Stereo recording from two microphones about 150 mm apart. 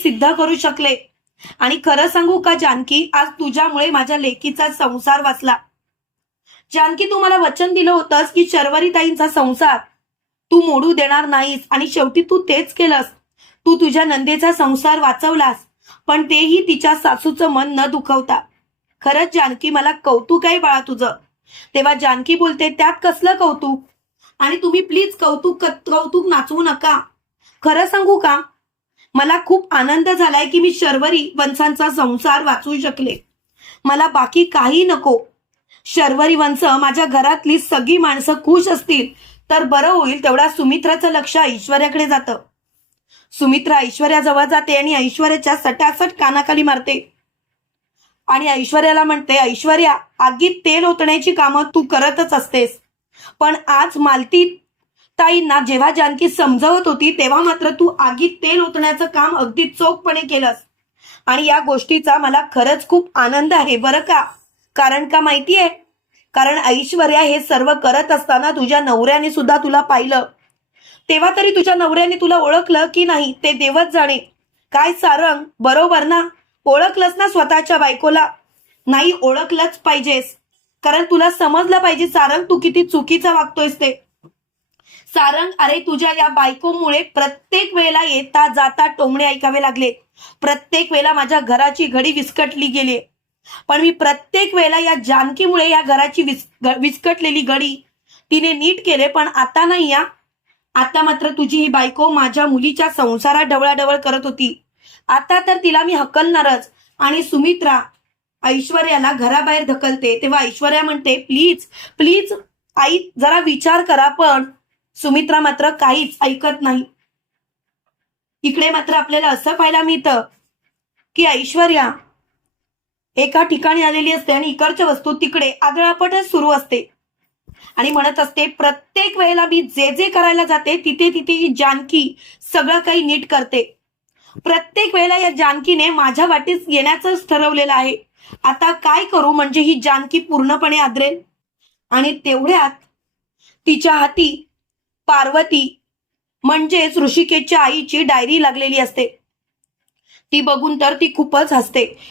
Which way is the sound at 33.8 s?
35° left (ahead or behind).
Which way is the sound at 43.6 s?
45° left (ahead or behind).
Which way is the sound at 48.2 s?
45° left (ahead or behind).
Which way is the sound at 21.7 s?
35° left (ahead or behind).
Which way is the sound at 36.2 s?
40° left (ahead or behind).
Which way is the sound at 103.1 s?
40° left (ahead or behind).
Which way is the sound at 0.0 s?
40° left (ahead or behind).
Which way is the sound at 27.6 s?
35° left (ahead or behind).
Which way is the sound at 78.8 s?
50° left (ahead or behind).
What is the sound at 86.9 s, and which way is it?
Speech, 55° left (ahead or behind).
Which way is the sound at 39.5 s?
55° left (ahead or behind).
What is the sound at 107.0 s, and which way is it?
Speech, 60° left (ahead or behind).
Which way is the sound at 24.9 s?
65° left (ahead or behind).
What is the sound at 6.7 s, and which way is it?
A woman's voice, 50° left (ahead or behind).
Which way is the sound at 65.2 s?
40° left (ahead or behind).